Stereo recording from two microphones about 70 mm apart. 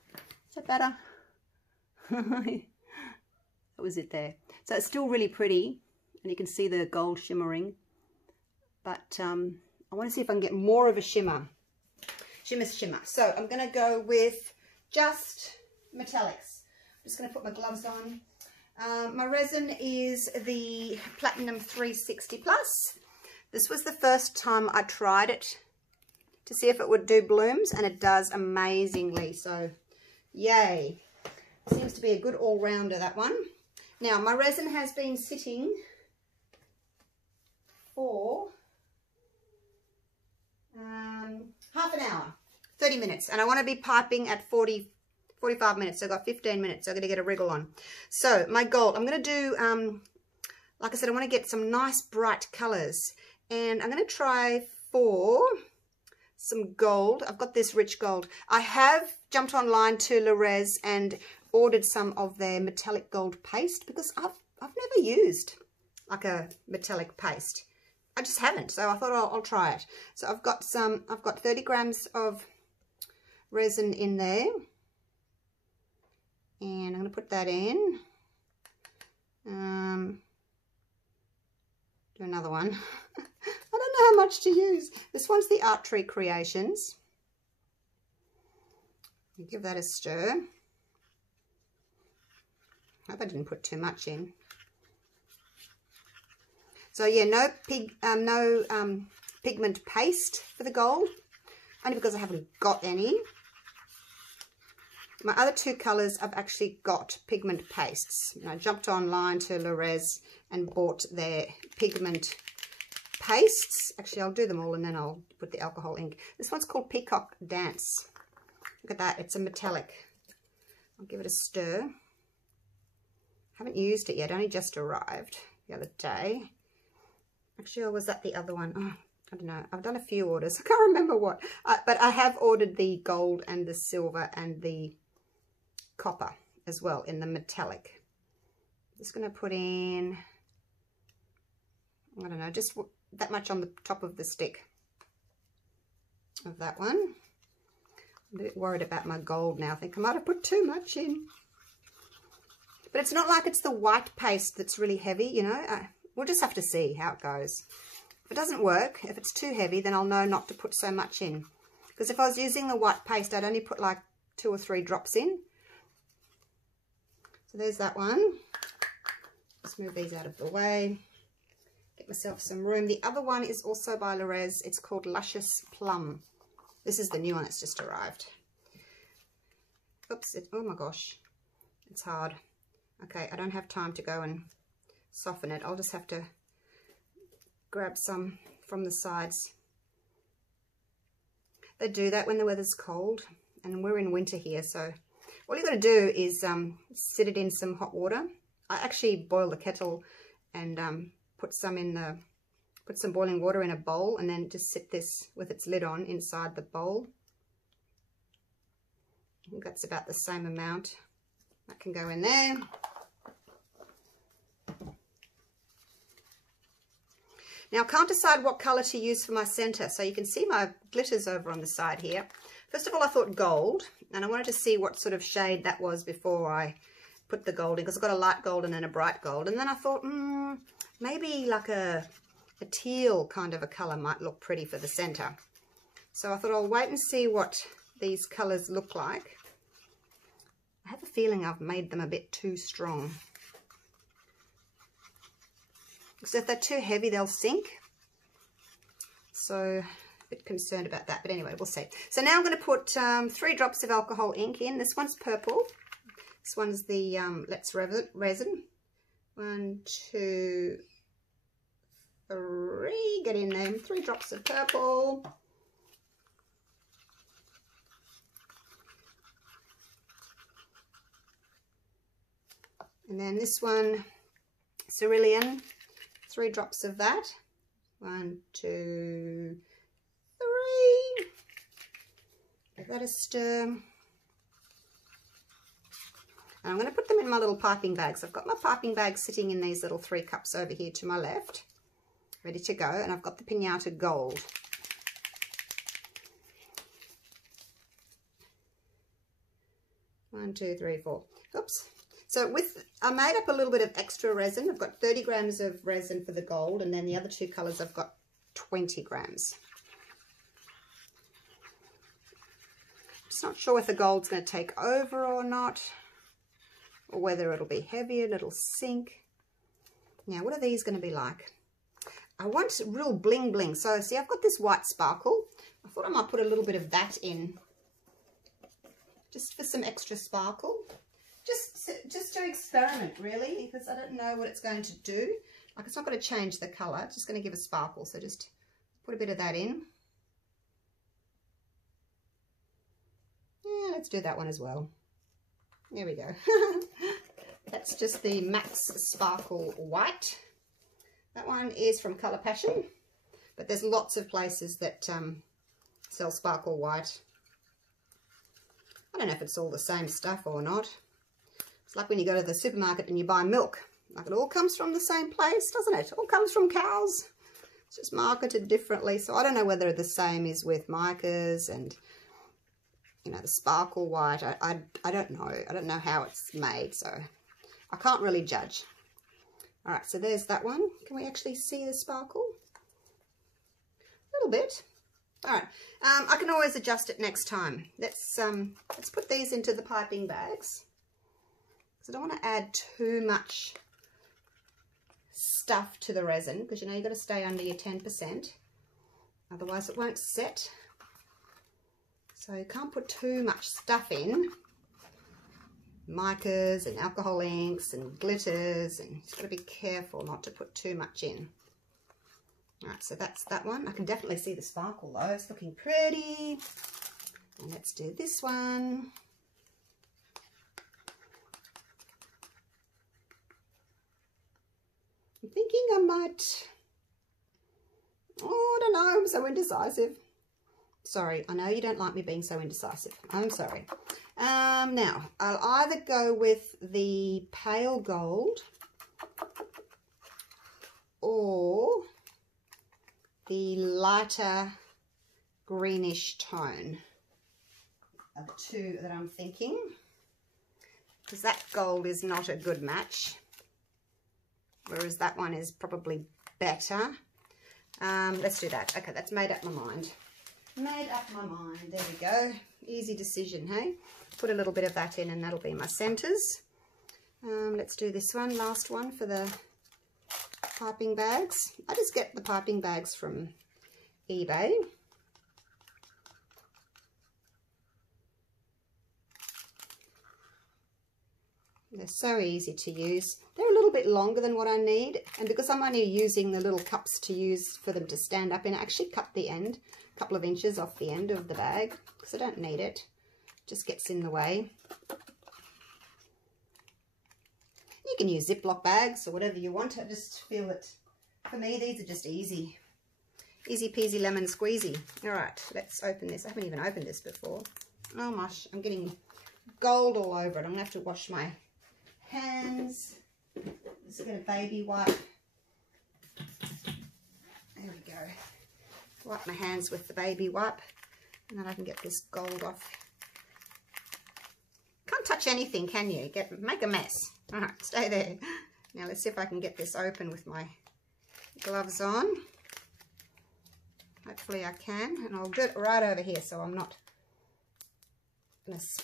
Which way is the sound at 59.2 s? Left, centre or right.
Centre.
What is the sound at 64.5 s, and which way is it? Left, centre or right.
Speech, right.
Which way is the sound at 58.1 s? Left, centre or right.
Centre.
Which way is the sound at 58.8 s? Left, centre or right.
Centre.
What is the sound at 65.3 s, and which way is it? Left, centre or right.
A woman's voice, right.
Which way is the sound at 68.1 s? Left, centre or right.
Centre.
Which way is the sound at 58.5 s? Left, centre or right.
Centre.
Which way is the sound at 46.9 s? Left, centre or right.
Centre.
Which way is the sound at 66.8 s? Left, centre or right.
Right.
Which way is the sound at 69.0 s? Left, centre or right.
Right.